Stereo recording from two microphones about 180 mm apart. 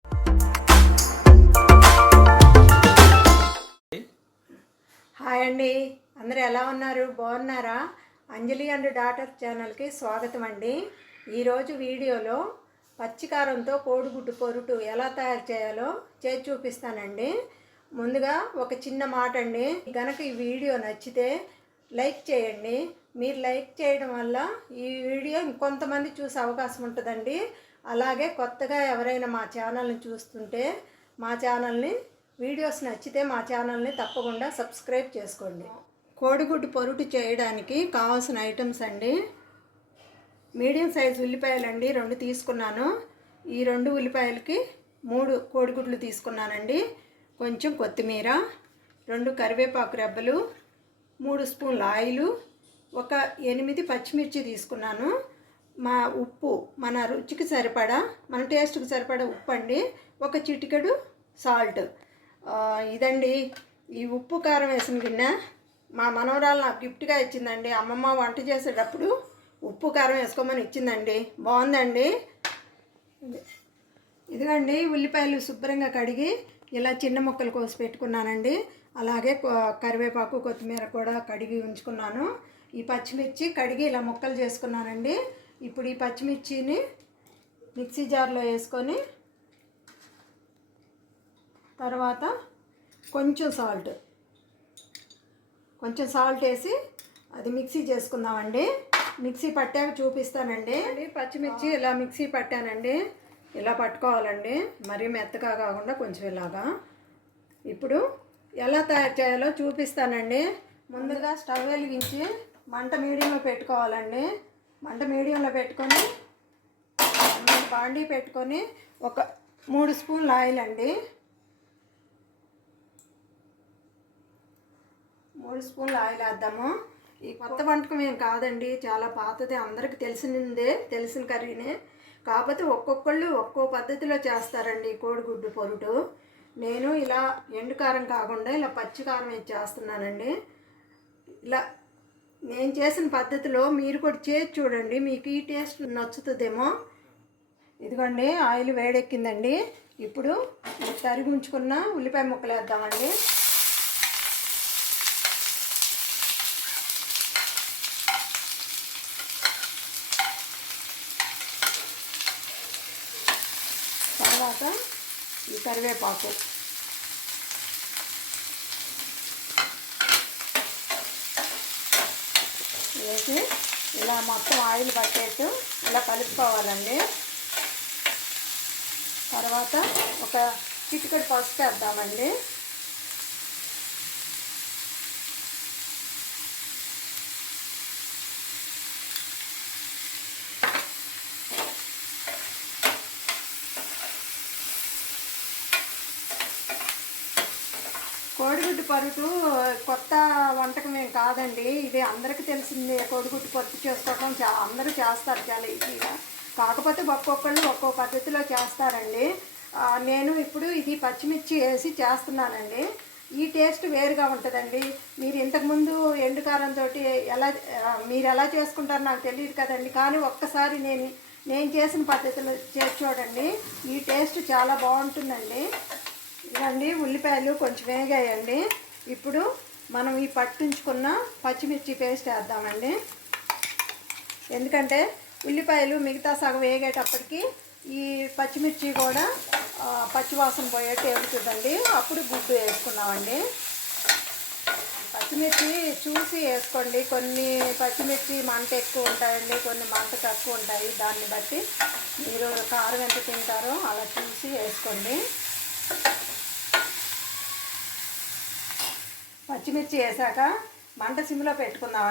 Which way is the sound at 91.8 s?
5° left (ahead or behind).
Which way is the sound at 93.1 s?
35° left (ahead or behind).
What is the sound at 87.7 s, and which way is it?
A woman's voice, 35° left (ahead or behind).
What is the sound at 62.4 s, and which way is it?
A woman's voice, 55° left (ahead or behind).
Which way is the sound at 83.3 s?
55° left (ahead or behind).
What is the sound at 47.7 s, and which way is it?
A woman's voice, 60° left (ahead or behind).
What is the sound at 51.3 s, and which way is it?
A woman's voice, 65° left (ahead or behind).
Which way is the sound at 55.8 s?
60° left (ahead or behind).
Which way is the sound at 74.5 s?
55° left (ahead or behind).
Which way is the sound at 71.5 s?
55° left (ahead or behind).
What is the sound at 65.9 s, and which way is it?
A woman's voice, 55° left (ahead or behind).